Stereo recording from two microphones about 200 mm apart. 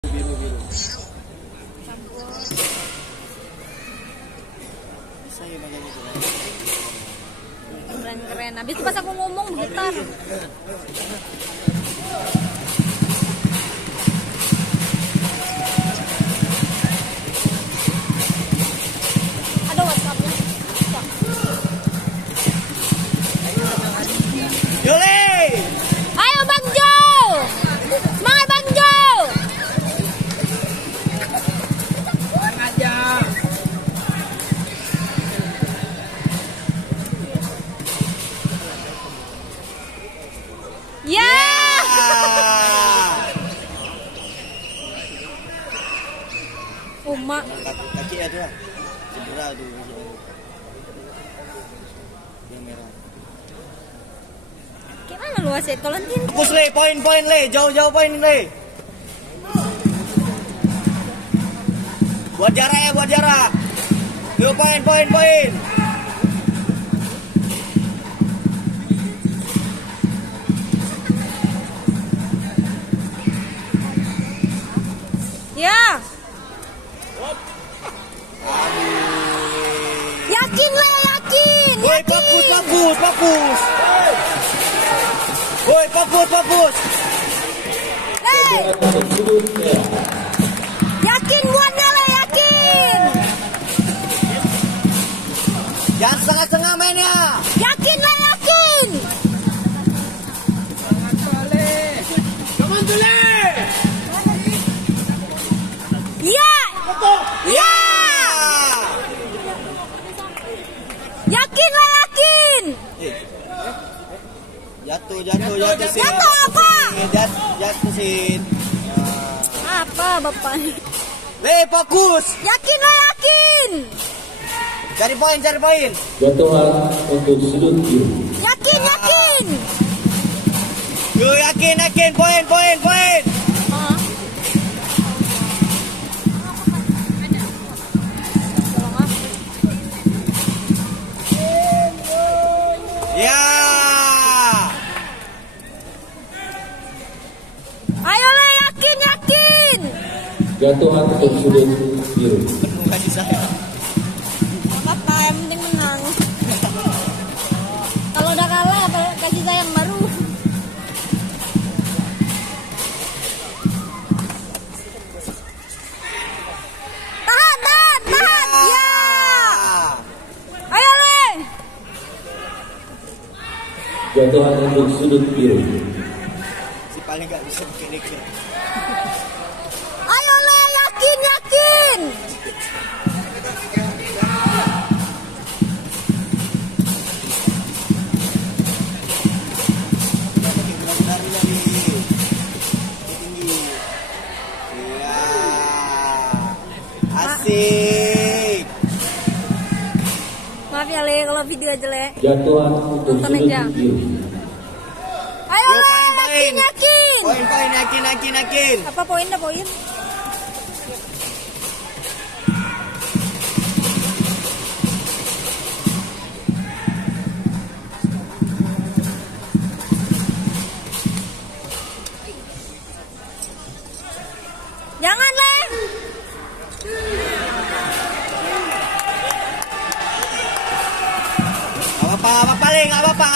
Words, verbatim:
Biru biru. Campur. Bisa ya bagian itu. Keren keren. Habis itu pas aku ngomong bergetar. Ada WhatsApp-nya. Yole! Ayo Bang Jo! Semangat Bang Jo! Aja. Ya! Uma. Kaki ada. Cedera tuh. Yang merah. Gimana lu asyik kolentin? Fokus le, poin-poin le, jauh-jauh poin le. Buat jarak ya, buat jarak. Yuk poin, poin, poin. Ya. Yakin le, yakin. Woi, fokus, fokus, fokus. Woi, fokus, fokus. Hey. Yakin buatnya le, yakin. Jangan setengah-setengah mainnya. Yakin le, yakin. Come on, Tule. Ya. Ya. Yakin le, yakin. Jatuh, jatuh, jatuh sih. Jatuh apa? Jatuh, jatuh sih. Apa bapak? Le, fokus. Yakin lah, yakin. Cari poin, cari poin. Jatuhan untuk sudut biru. Yakin, yakin. Yuk, yakin, yakin. Poin, poin, poin. Ya. Ayo le, yakin, yakin. Jatuhan untuk sudut biru. Bukan di saya. Apa-apa, yang penting menang. Kalau udah kalah, kasih saya yang baru. Tahan, tahan, tahan. Ya. Ayo le. Jatuhan untuk sudut biru. Si paling gak bisa bikin. Ayo le, yakin, yakin. Asik. Maaf ya le, kalau video jelek. Jatuhan untuk sudut biru. Ayo le, yakin, yakin. Poin, poin, yakin, yakin, yakin. Apa poin dah poin? Jangan le. Apa apa, apa le, apa apa.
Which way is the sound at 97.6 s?
10° left (ahead or behind).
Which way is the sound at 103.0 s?
50° left (ahead or behind).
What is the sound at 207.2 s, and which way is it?
Speech, 45° left (ahead or behind).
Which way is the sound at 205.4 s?
15° left (ahead or behind).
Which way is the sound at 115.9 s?
10° left (ahead or behind).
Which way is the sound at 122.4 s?
15° left (ahead or behind).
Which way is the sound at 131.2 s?
40° left (ahead or behind).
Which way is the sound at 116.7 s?
10° left (ahead or behind).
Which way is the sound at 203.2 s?
5° left (ahead or behind).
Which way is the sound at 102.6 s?
45° left (ahead or behind).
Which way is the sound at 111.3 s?
10° left (ahead or behind).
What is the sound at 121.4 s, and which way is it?
A man's voice, 45° left (ahead or behind).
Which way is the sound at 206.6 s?
15° left (ahead or behind).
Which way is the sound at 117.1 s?
40° left (ahead or behind).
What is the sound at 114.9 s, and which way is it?
Speech, 40° left (ahead or behind).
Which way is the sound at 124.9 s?
40° left (ahead or behind).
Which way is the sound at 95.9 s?
45° left (ahead or behind).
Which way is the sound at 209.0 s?
10° left (ahead or behind).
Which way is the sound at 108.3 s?
40° left (ahead or behind).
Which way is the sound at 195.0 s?
40° left (ahead or behind).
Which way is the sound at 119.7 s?
10° left (ahead or behind).